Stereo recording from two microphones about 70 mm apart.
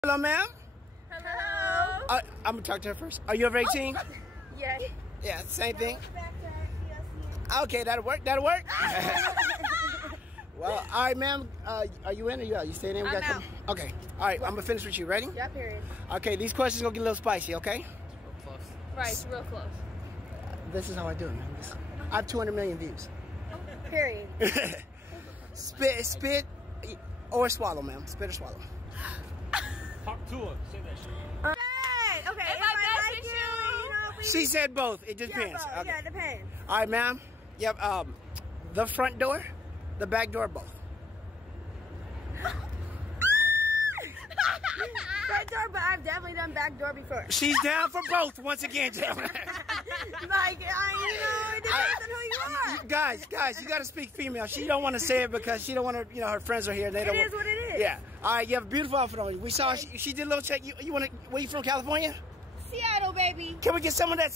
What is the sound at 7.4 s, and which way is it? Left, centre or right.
Speech, right.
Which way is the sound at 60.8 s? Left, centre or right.
Right.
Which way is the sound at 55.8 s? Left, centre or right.
Right.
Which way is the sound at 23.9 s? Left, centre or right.
Right.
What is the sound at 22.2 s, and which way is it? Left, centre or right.
Speech, right.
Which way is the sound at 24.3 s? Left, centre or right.
Right.